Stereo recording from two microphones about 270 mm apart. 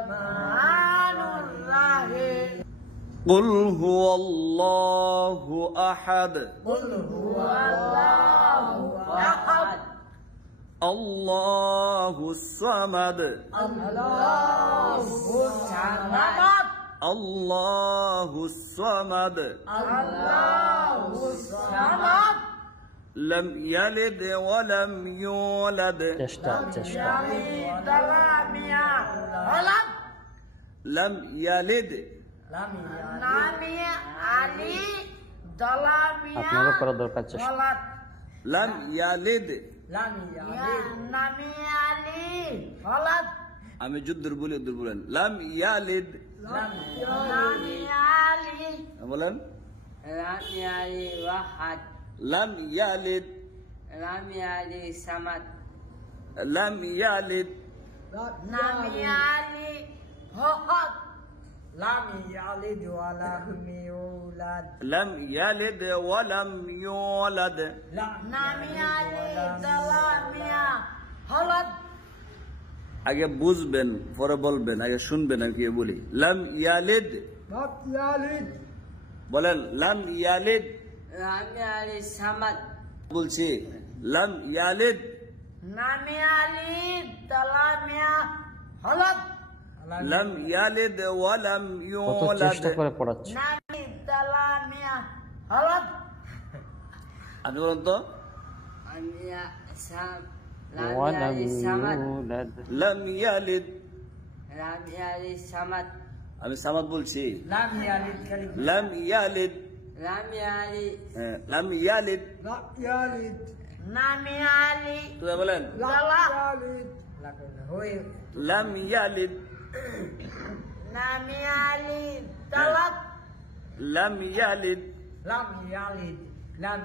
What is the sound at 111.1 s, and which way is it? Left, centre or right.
Child singing, centre.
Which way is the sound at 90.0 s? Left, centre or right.
Centre.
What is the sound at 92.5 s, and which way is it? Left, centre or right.
Speech, centre.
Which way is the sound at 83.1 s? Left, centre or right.
Centre.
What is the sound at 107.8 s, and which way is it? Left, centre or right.
A man's voice, left.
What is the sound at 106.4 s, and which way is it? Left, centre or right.
Child singing, centre.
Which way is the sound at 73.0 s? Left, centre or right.
Centre.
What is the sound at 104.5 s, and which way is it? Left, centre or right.
Speech, right.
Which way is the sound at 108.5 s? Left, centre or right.
Centre.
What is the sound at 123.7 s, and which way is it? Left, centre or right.
Child singing, centre.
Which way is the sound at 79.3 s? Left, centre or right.
Centre.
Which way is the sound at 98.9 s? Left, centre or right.
Right.